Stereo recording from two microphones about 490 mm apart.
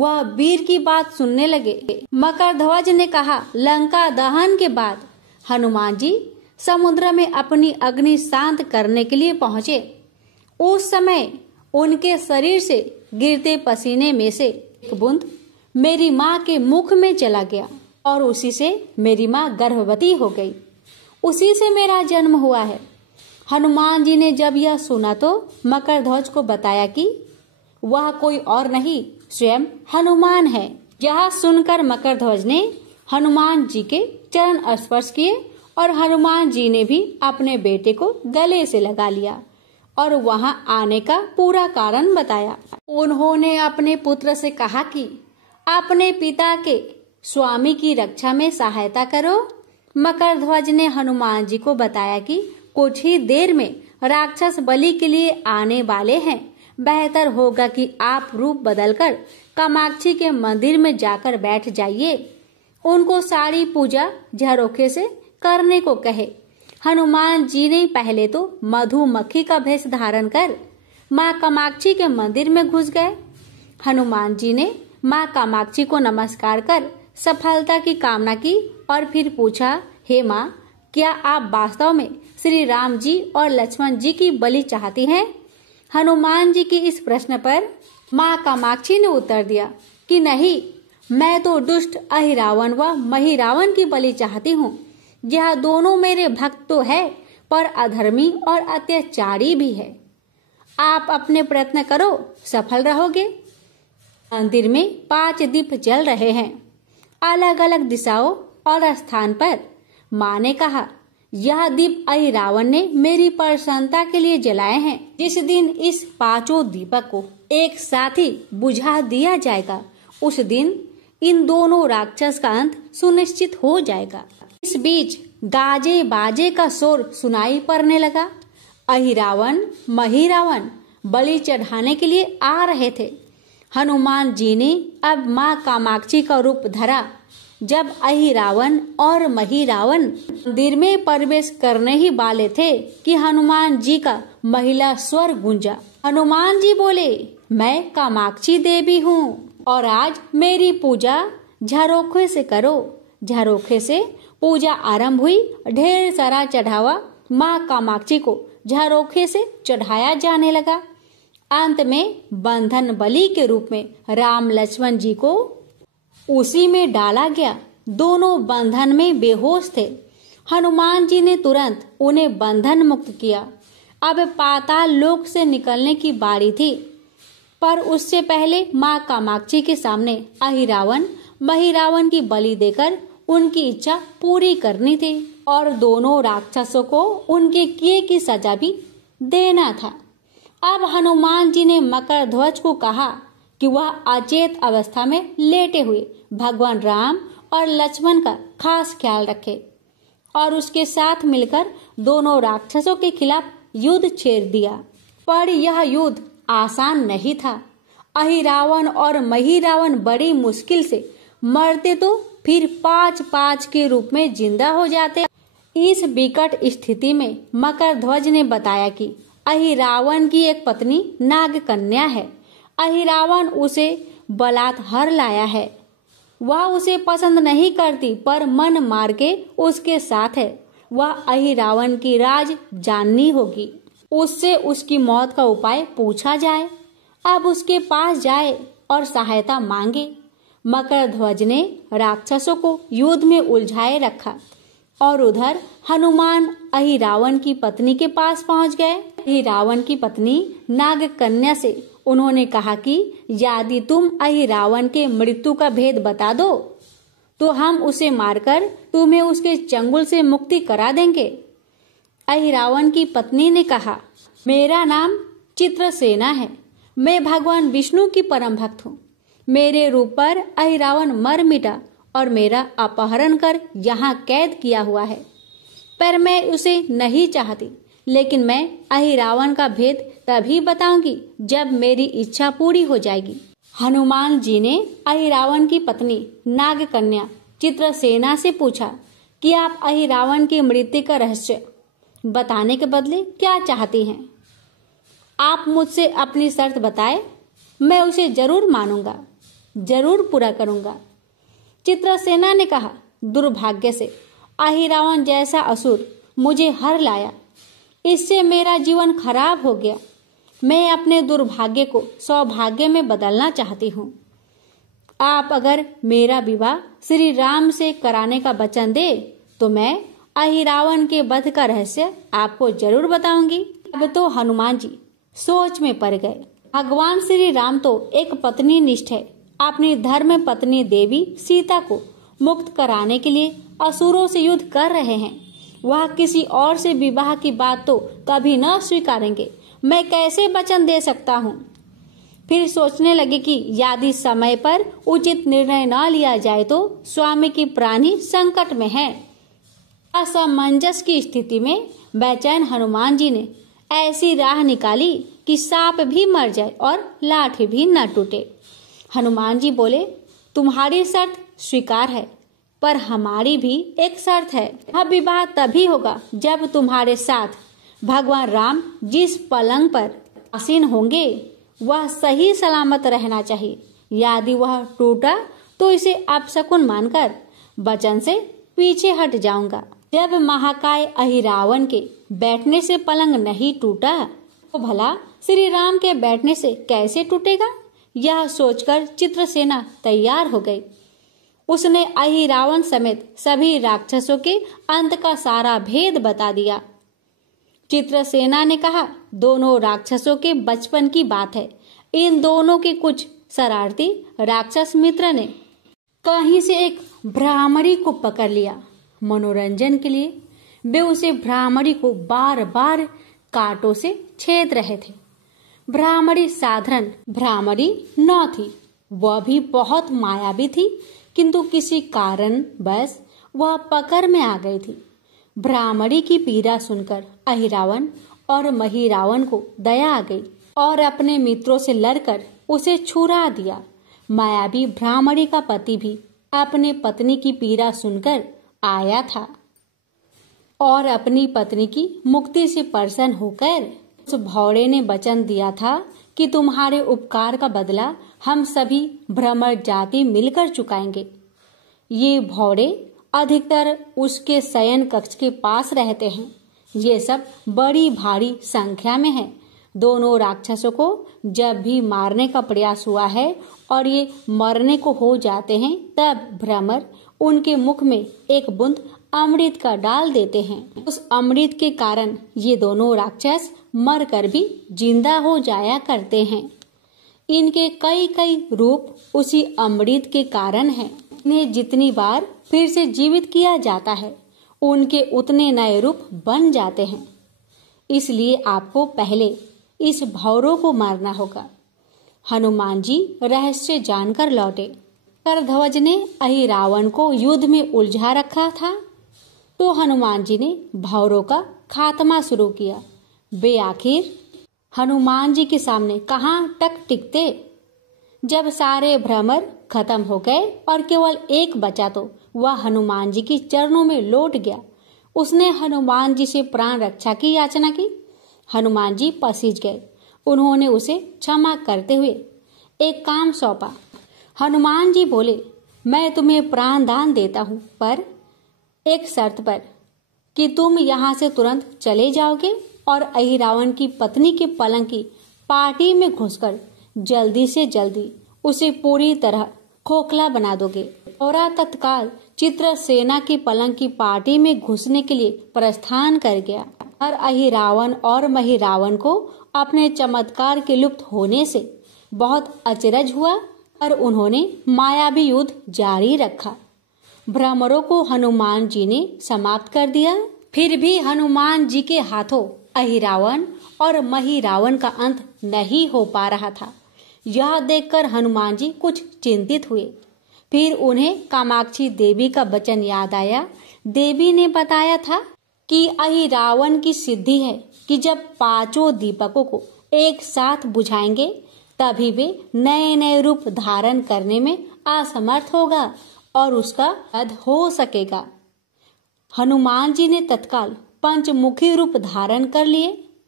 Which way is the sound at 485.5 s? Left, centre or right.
Left.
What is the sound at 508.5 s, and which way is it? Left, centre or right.
A woman's voice, left.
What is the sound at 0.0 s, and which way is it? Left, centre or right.
A woman's voice, left.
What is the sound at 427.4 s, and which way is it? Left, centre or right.
Speech, left.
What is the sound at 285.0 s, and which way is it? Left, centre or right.
A woman's voice, left.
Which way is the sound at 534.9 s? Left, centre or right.
Left.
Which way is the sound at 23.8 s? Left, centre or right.
Left.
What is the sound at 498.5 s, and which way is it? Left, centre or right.
A woman's voice, left.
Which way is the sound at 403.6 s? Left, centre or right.
Left.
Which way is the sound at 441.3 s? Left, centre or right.
Left.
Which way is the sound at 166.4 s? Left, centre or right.
Left.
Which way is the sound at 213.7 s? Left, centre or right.
Left.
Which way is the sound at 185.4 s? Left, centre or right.
Left.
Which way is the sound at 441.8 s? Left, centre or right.
Left.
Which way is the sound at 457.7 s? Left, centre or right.
Left.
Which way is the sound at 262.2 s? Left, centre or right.
Left.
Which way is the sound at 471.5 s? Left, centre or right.
Left.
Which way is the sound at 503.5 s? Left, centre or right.
Left.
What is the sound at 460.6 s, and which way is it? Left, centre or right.
A woman's voice, left.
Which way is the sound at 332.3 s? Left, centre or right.
Left.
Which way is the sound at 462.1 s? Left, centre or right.
Left.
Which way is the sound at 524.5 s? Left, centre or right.
Left.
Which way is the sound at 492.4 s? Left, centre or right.
Left.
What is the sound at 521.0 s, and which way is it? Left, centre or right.
A woman's voice, left.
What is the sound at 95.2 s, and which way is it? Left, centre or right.
A woman's voice, left.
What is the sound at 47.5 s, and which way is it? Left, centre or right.
A woman's voice, left.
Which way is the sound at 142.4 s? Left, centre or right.
Left.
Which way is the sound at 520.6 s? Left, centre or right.
Left.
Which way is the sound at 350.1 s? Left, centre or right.
Left.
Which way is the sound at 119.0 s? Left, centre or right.
Left.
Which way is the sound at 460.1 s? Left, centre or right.
Left.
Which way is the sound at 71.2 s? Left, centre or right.
Left.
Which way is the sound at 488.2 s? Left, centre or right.
Left.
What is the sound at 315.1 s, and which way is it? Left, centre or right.
A woman's voice, left.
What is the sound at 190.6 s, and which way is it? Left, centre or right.
A woman's voice, left.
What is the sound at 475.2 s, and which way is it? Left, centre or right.
A woman's voice, left.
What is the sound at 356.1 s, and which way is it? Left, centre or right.
A woman's voice, left.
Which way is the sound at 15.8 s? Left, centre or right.
Left.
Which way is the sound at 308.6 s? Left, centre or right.
Left.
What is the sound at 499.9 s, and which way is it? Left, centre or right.
A woman's voice, left.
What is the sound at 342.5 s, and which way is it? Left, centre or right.
A woman's voice, left.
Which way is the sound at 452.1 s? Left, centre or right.
Left.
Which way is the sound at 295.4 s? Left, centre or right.
Left.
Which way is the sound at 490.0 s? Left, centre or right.
Left.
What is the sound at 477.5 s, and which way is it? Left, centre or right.
A woman's voice, left.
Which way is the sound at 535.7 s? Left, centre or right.
Left.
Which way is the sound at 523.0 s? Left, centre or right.
Left.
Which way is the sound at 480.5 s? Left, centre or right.
Left.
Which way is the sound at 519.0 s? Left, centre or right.
Left.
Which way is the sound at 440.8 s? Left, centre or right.
Left.